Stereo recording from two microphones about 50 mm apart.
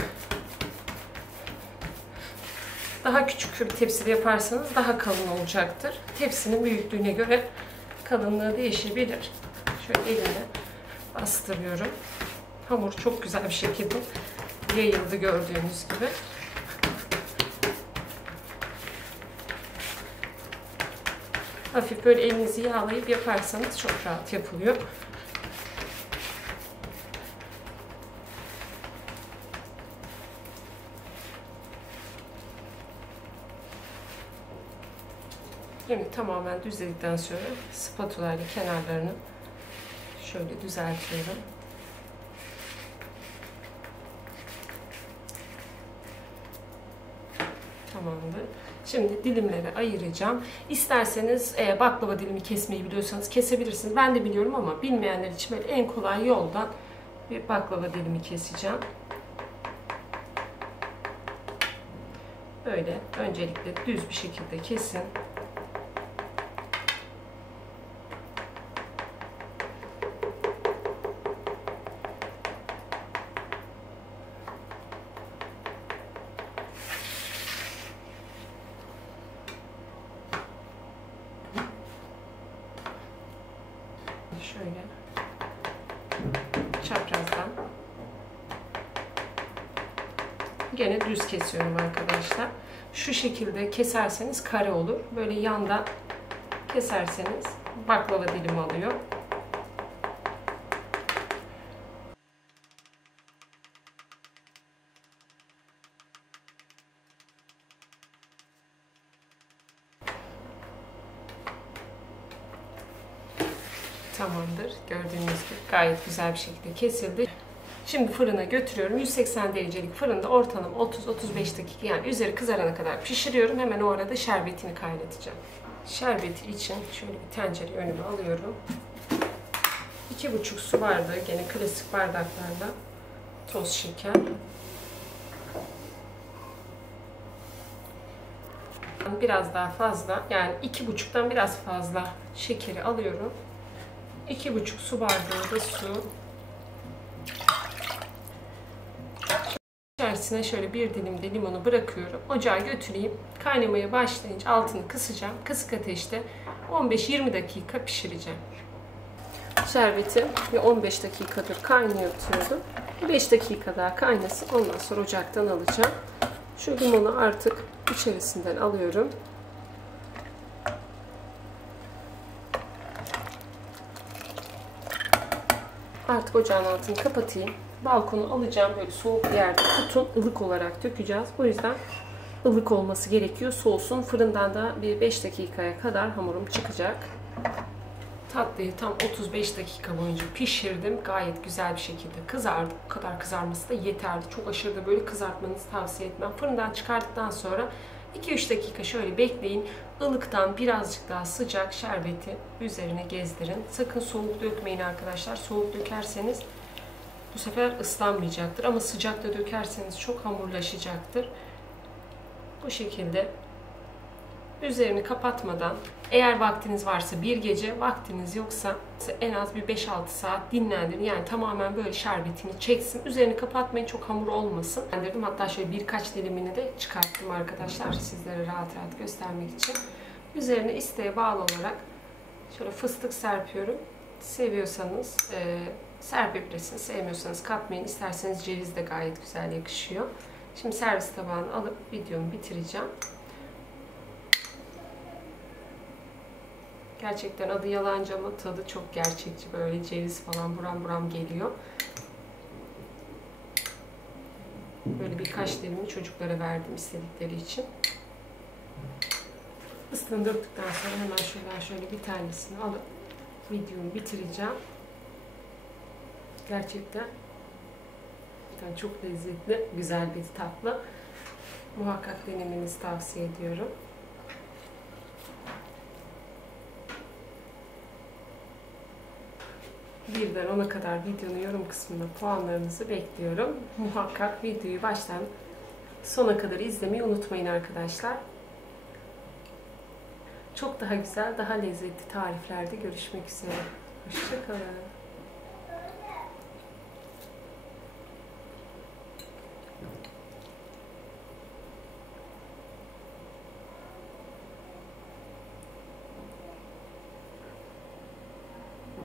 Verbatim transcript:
Daha küçük bir tepside yaparsanız daha kalın olacaktır. Tepsinin büyüklüğüne göre kalınlığı değişebilir. Şöyle elimle bastırıyorum. Hamur çok güzel bir şekilde yayıldı gördüğünüz gibi. Hafif böyle elinizi yağlayıp yaparsanız çok rahat yapılıyor. Şimdi tamamen düzledikten sonra spatula ile kenarlarını şöyle düzeltiyorum. Tamamdır. Şimdi dilimlere ayıracağım. İsterseniz e, baklava dilimi kesmeyi biliyorsanız kesebilirsiniz. Ben de biliyorum ama bilmeyenler için böyle en kolay yoldan bir baklava dilimi keseceğim. Böyle öncelikle düz bir şekilde kesin. Şöyle çaprazdan gene düz kesiyorum arkadaşlar. Şu şekilde keserseniz kare olur. Böyle yanda keserseniz baklava dilimi alıyor. Tamamdır. Gördüğünüz gibi gayet güzel bir şekilde kesildi. Şimdi fırına götürüyorum. yüz seksen derecelik fırında ortalama otuz otuz beş dakika, yani üzeri kızarana kadar pişiriyorum. Hemen o arada şerbetini kaynatacağım. Şerbeti için şöyle bir tencere önüme alıyorum. iki buçuk su bardağı, gene klasik bardaklarla toz şeker. Biraz daha fazla, yani iki buçuktan biraz fazla şekeri alıyorum. iki buçuk su bardağı da su. İçerisine şöyle bir dilim de limonu bırakıyorum. Ocağa götüreyim. Kaynamaya başlayınca altını kısacağım. Kısık ateşte on beş yirmi dakika pişireceğim. Şerbeti bir on beş dakikadır kaynatıyordum. beş dakika daha kaynasın. Ondan sonra ocaktan alacağım. Şu limonu artık içerisinden alıyorum. Artık ocağın altını kapatayım. Balkonu alacağım. Böyle soğuk bir yerde tutun. Ilık olarak dökeceğiz. O yüzden ılık olması gerekiyor. Soğusun. Fırından da bir beş dakikaya kadar hamurum çıkacak. Tatlıyı tam otuz beş dakika boyunca pişirdim. Gayet güzel bir şekilde kızardı. Bu kadar kızarması da yeterli. Çok aşırı da böyle kızartmanızı tavsiye etmem. Fırından çıkardıktan sonra iki üç dakika şöyle bekleyin. Ilıktan birazcık daha sıcak şerbeti üzerine gezdirin. Sakın soğuk dökmeyin arkadaşlar. Soğuk dökerseniz bu sefer ıslanmayacaktır. Ama sıcakta dökerseniz çok hamurlaşacaktır. Bu şekilde üzerini kapatmadan, eğer vaktiniz varsa bir gece, vaktiniz yoksa en az bir beş altı saat dinlendirin. Yani tamamen böyle şerbetini çeksin. Üzerini kapatmayın, çok hamur olmasın. Dinlendirdim. Hatta şöyle birkaç dilimini de çıkarttım arkadaşlar sizlere rahat rahat göstermek için. Üzerine isteğe bağlı olarak şöyle fıstık serpiyorum. Seviyorsanız e, serpebilirsiniz. Sevmiyorsanız katmayın. İsterseniz ceviz de gayet güzel yakışıyor. Şimdi servis tabağını alıp videomu bitireceğim. Gerçekten adı yalancı ama tadı çok gerçekçi. Böyle ceviz falan buram buram geliyor. Böyle birkaç dilimi çocuklara verdim istedikleri için. Isındırdıktan sonra hemen şuradan şöyle bir tanesini alıp videomu bitireceğim. Gerçekten çok lezzetli, güzel bir tatlı. Muhakkak denemenizi tavsiye ediyorum. birden ona kadar videonun yorum kısmında puanlarınızı bekliyorum. Muhakkak videoyu baştan sona kadar izlemeyi unutmayın arkadaşlar. Çok daha güzel, daha lezzetli tariflerde görüşmek üzere. Hoşça kalın.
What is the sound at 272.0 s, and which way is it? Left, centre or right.
A woman's voice, left.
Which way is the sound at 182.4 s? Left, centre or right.
Right.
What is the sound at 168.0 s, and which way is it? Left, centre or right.
A woman's voice, right.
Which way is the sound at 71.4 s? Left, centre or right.
Centre.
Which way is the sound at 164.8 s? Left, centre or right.
Right.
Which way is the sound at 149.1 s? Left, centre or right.
Centre.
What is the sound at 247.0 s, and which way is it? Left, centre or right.
A woman's voice, centre.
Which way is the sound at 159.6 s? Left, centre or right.
Right.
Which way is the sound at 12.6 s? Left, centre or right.
Centre.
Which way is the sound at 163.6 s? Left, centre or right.
Right.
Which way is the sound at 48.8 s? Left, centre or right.
Centre.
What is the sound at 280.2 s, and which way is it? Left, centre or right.
A woman's voice, left.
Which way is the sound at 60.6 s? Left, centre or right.
Centre.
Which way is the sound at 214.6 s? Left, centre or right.
Centre.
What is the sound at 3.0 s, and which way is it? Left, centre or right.
A woman's voice, centre.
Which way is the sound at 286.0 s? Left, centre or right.
Left.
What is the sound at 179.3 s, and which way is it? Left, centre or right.
Dishes, right.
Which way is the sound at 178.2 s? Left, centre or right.
Right.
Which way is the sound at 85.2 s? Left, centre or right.
Centre.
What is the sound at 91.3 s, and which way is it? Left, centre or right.
A woman's voice, centre.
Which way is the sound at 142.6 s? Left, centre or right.
Centre.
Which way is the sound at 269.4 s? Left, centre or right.
Left.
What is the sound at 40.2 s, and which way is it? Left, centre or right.
A woman's voice, centre.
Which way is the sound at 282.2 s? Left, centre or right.
Left.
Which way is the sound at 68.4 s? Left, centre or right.
Centre.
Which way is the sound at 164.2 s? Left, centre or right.
Centre.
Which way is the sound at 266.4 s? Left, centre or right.
Left.